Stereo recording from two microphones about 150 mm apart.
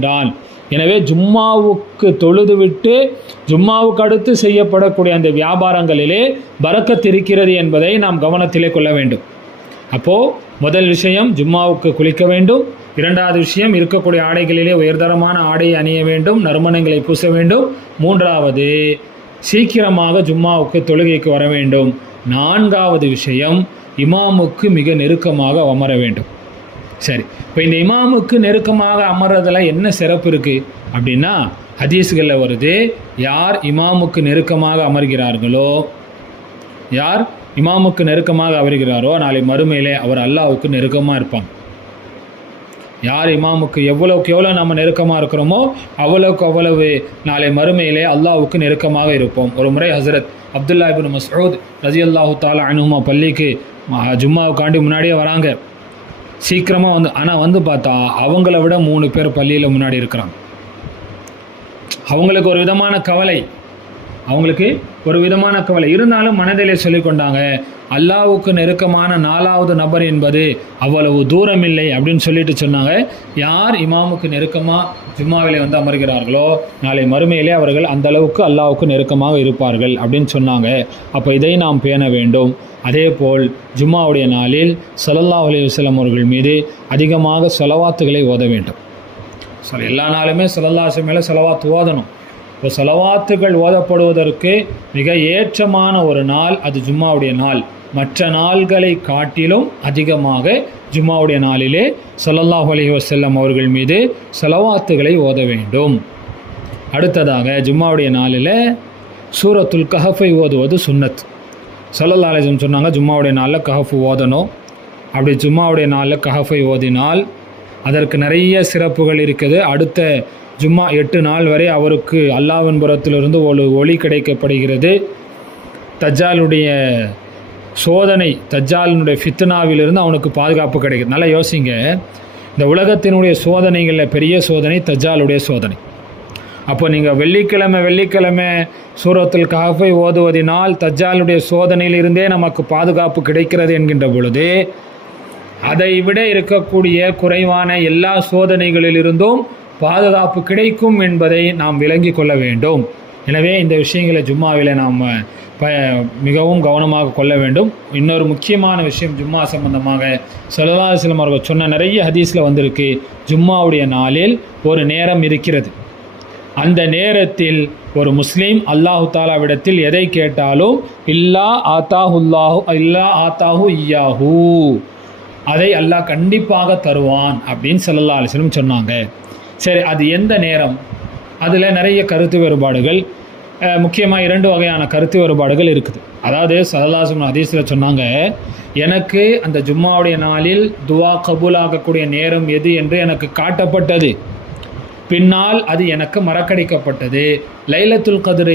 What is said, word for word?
தான். எனவே ஜும்மாவுக்கு தொழுதுவிட்டு ஜும்மாவுக்கு அடுத்து செய்யப்படக்கூடிய அந்த வியாபாரங்களிலே பரக்கத் இருக்கிறது என்பதை நாம் கவனத்திலே கொள்ள வேண்டும். அப்போது முதல் விஷயம் ஜும்மாவுக்கு குளிக்க வேண்டும். இரண்டாவது விஷயம் இருக்கக்கூடிய ஆடைகளிலே உயர்தரமான ஆடையை அணிய வேண்டும், நறுமணங்களை பூச வேண்டும். மூன்றாவது சீக்கிரமாக ஜும்மாவுக்கு தொழுகைக்கு வர வேண்டும். நான்காவது விஷயம் இமாமுக்கு மிக நெருக்கமாக அமர வேண்டும். சரி, இப்போ இந்த இமாமுக்கு நெருக்கமாக அமர்றதில் என்ன சிறப்பு இருக்குது அப்படின்னா, ஹதீஸ்களில் வருது, யார் இமாமுக்கு நெருக்கமாக அமர்கிறார்களோ யார் இமாமுக்கு நெருக்கமாக அமர்கிறாரோ நாளை மறுமையிலே அவர் அல்லாஹ்வுக்கு நெருக்கமாக இருப்பாங்க. யார் இமாமுக்கு எவ்வளவுக்கு எவ்வளோ நம்ம நெருக்கமாக இருக்கிறோமோ அவ்வளவுக்கு அவ்வளவு நாளை மறுமையிலே அல்லாஹ்வுக்கு நெருக்கமாக இருப்போம். ஒரு முறை ஹசரத் அப்துல்லா இப்னு மஸ்ஊத் ரலியல்லாஹு தஆலா அன்ஹுமா பள்ளிக்கு ஜும்மாவுக்காண்டி முன்னாடியே வராங்க. சீக்கிரமாக வந்து ஆனால் வந்து பார்த்தா அவங்கள விட மூணு பேர் பள்ளியில் முன்னாடி இருக்கிறாங்க. அவங்களுக்கு ஒரு விதமான கவலை அவங்களுக்கு ஒரு விதமான கவலை இருந்தாலும் மனதிலே சொல்லிக்கொண்டாங்க, அல்லாஹ்வுக்கு நெருக்கமான நாலாவது நபர் என்பது அவ்வளவு தூரம் இல்லை அப்படின்னு சொல்லிட்டு சொன்னாங்க. யார் இமாமுக்கு நெருக்கமாக ஜும்மாவிலே வந்து அமர்கிறார்களோ நாளை மறுமையிலே அவர்கள் அந்த அளவுக்கு அல்லாஹ்வுக்கு நெருக்கமாக இருப்பார்கள் அப்படின்னு சொன்னாங்க. அப்போ இதை நாம் பேண வேண்டும். அதே போல் ஜும்மாவுடைய நாளில் ஸல்லல்லாஹு அலைஹி வஸல்லம் அவர்கள் மீது அதிகமாக ஸலவாத்துகளை ஓத வேண்டும். ஸோ எல்லா நாளுமே ஸல்லல்லாஹு அலைஹி வஸல்லம் மேலே ஸலவாத் ஓதணும். இப்போ ஸலவாத்துகள் ஓதப்படுவதற்கு மிக ஏற்றமான ஒரு நாள் அது ஜும்மாவுடைய நாள். மற்ற நாள்களை காட்டிலும் அதிகமாக ஜும்மாவுடைய நாளிலே ஸல்லல்லாஹு அலைஹி வஸல்லம் அவர்கள் மீது ஸலவாத்துகளை ஓத வேண்டும். அடுத்ததாக ஜும்மாவுடைய நாளில் சூரத்துல் கஹஃபை ஓதுவது சுன்னத். ஸல்லல்லாஹு அலைஹி வஸல்லம் சொன்னாங்க, ஜும்மாவுடைய நாளில் கஹஃப் ஓதணும். அப்படி ஜும்மாவுடைய நாளில் கஹஃபை ஓதினால் அதற்கு நிறைய சிறப்புகள் இருக்குது. அடுத்த ஜும்மா எட்டு நாள் வரை அவருக்கு அல்லாஹ்வின் புறத்திலிருந்து ஒரு ஒளி கிடைக்கப்படுகிறது. தஜ்ஜாலுடைய சோதனை, தஜ்ஜாலினுடைய ஃபித்னாவிலிருந்து அவனுக்கு பாதுகாப்பு கிடைக்குது. நல்லா யோசிங்க, இந்த உலகத்தினுடைய சோதனைகளில் பெரிய சோதனை தஜ்ஜாலுடைய சோதனை. அப்போ நீங்கள் வெள்ளிக்கிழமை வெள்ளிக்கிழமை சூரத்துல் கஹஃபை ஓதுவதினால் தஜ்ஜாலுடைய சோதனையிலிருந்தே நமக்கு பாதுகாப்பு கிடைக்கிறது என்கின்ற பொழுது, அதை விட இருக்கக்கூடிய குறைவான எல்லா சோதனைகளிலிருந்தும் பாதுகாப்பு கிடைக்கும் என்பதை நாம் விளங்கி கொள்ள வேண்டும். எனவே இந்த விஷயங்களை ஜும்மாவில் நாம் ப மிகவும் கவனமாக கொள்ள வேண்டும். இன்னொரு முக்கியமான விஷயம் ஜும்மா சம்பந்தமாக ஸல்லல்லாஹு அலைஹி வஸல்லம் அவர்கள் சொன்ன நிறைய ஹதீஸில் வந்திருக்கு, ஜும்மாவுடைய நாளில் ஒரு நேரம் இருக்கிறது. அந்த நேரத்தில் ஒரு முஸ்லீம் அல்லாஹு தாலாவிடத்தில் எதை கேட்டாலும் இல்லா ஆத்தாஹுல்லாஹு இல்லா ஆத்தாஹு இய்யாஹூ, அதை அல்லாஹ் கண்டிப்பாக தருவான் அப்படின்னு ஸல்லல்லாஹு அலைஹி வஸல்லம் சொன்னாங்க. சரி, அது எந்த நேரம்? அதில் நிறைய கருத்து வேறுபாடுகள், முக்கியமாக இரண்டு வகையான கருத்து வேறுபாடுகள் இருக்குது. அதாவது ஸல்லல்லாஹு அலைஹி வஸல்லம் ஹதீஸில் சொன்னாங்க, எனக்கு அந்த ஜும்மாவுடைய நாளில் துவா கபூலாகக்கூடிய நேரம் எது என்று எனக்கு காட்டப்பட்டது, பின்னால் அது எனக்கு மறக்கடிக்கப்பட்டது. லைலத்துல் கத்ர்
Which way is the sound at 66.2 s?
90° right.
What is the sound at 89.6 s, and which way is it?
Speech, 70° right (ahead or behind).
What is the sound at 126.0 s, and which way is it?
Speech, 65° right (ahead or behind).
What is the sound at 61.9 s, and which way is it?
A man's voice, 90° right.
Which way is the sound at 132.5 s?
65° right (ahead or behind).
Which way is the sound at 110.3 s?
65° right (ahead or behind).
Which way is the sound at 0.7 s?
45° right (ahead or behind).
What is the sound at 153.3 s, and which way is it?
A man's voice, 60° right (ahead or behind).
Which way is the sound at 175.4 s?
60° right (ahead or behind).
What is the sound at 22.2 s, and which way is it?
Speech, 65° right (ahead or behind).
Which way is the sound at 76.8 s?
50° right (ahead or behind).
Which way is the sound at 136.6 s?
65° right (ahead or behind).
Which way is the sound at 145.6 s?
90° right.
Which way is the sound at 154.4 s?
65° right (ahead or behind).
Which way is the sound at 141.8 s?
90° right.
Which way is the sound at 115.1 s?
80° right.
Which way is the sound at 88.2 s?
60° right (ahead or behind).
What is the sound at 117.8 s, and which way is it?
Speech, 90° right.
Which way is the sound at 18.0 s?
60° right (ahead or behind).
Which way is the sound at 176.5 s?
70° right (ahead or behind).